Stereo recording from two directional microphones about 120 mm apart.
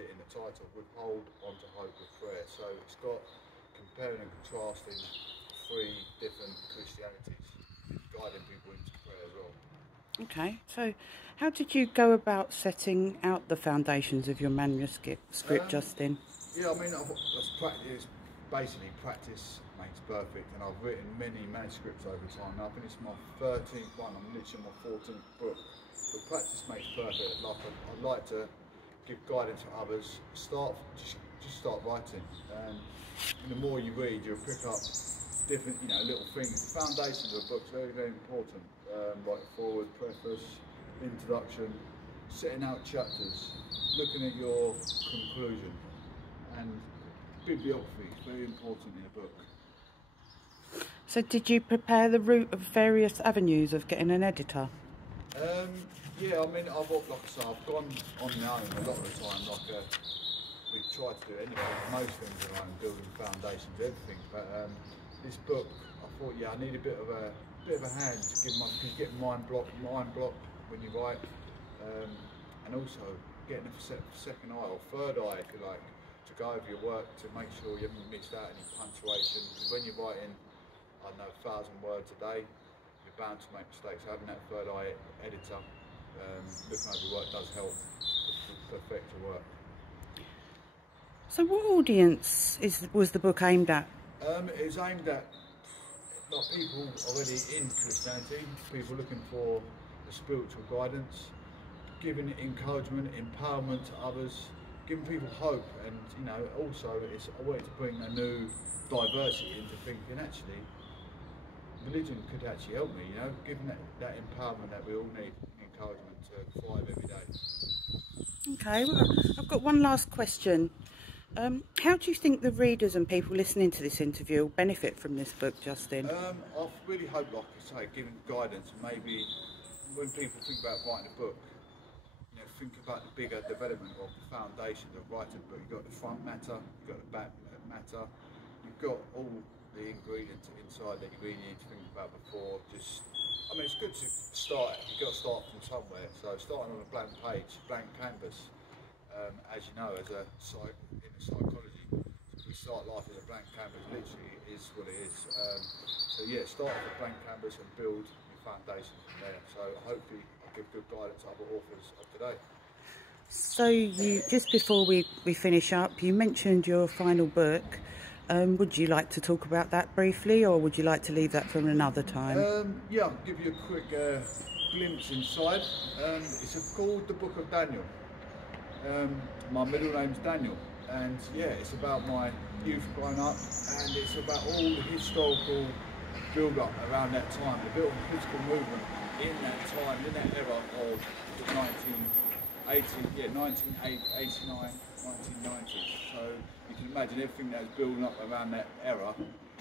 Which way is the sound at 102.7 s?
50° right (ahead or behind).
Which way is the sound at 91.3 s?
15° right (ahead or behind).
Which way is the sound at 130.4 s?
Centre (ahead or behind).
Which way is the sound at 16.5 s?
35° right (ahead or behind).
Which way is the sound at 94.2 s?
45° right (ahead or behind).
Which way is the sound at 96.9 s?
5° right (ahead or behind).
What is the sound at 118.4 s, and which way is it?
Speech, 15° right (ahead or behind).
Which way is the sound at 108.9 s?
50° right (ahead or behind).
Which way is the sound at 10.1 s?
10° right (ahead or behind).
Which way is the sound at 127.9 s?
45° right (ahead or behind).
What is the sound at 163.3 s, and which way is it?
Speech, 20° right (ahead or behind).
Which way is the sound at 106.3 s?
50° right (ahead or behind).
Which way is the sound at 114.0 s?
50° right (ahead or behind).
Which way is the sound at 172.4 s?
45° right (ahead or behind).